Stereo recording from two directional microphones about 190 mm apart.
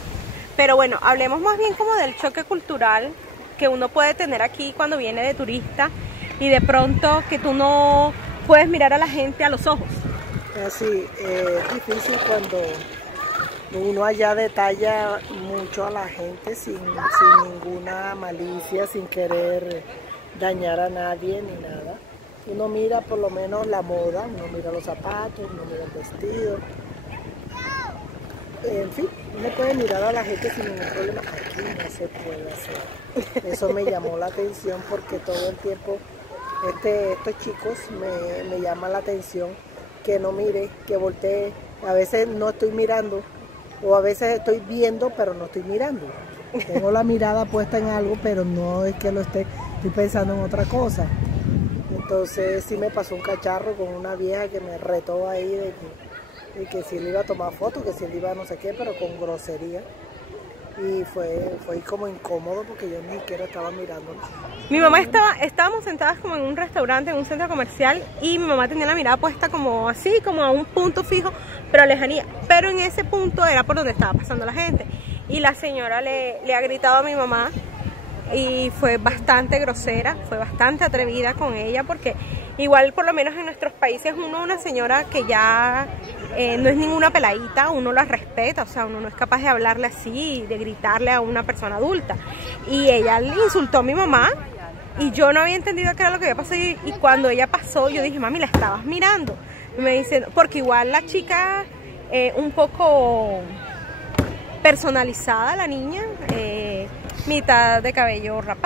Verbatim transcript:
Pero bueno, hablemos más bien como del choque cultural que uno puede tener aquí cuando viene de turista y de pronto que tú no puedes mirar a la gente a los ojos. Sí, eh, es difícil cuando uno allá detalla mucho a la gente sin, sin ninguna malicia, sin querer dañar a nadie ni nada. Uno mira por lo menos la moda, uno mira los zapatos, uno mira el vestido. En fin, uno puede mirar a la gente sin ningún problema. Aquí no se puede hacer. Eso me llamó la atención porque todo el tiempo este, estos chicos me, me llaman la atención. Que no mire, que voltee. A veces no estoy mirando o a veces estoy viendo pero no estoy mirando. Tengo la mirada puesta en algo pero no es que lo esté, estoy pensando en otra cosa. Entonces sí me pasó un cacharro con una vieja que me retó ahí de que, de que si le iba a tomar fotos, que si le iba a no sé qué, pero con grosería. Y fue, fue como incómodo porque yo ni siquiera estaba mirando. Mi mamá estaba, estábamos sentadas como en un restaurante, en un centro comercial, y mi mamá tenía la mirada puesta como así, como a un punto fijo, pero a lejanía. Pero en ese punto era por donde estaba pasando la gente. Y la señora le, le ha gritado a mi mamá y fue bastante grosera, fue bastante atrevida con ella, porque igual por lo menos en nuestros países uno, una señora que ya eh, no es ninguna peladita, uno la respeta, o sea, uno no es capaz de hablarle así, de gritarle a una persona adulta. Y ella le insultó a mi mamá y yo no había entendido qué era lo que había pasado, y, y cuando ella pasó yo dije, mami, la estabas mirando. Y me dice, porque igual la chica eh, un poco personalizada, la niña, eh, mitad de cabello rapado.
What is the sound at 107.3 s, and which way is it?
Speech, 10° right (ahead or behind).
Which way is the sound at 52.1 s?
15° left (ahead or behind).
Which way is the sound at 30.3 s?
45° right (ahead or behind).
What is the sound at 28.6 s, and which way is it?
Speech, 15° left (ahead or behind).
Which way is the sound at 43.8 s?
15° left (ahead or behind).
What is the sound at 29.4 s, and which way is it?
Speech, 35° right (ahead or behind).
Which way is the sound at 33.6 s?
20° left (ahead or behind).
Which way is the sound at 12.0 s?
30° right (ahead or behind).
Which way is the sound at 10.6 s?
15° left (ahead or behind).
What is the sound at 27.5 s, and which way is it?
Boat, 15° right (ahead or behind).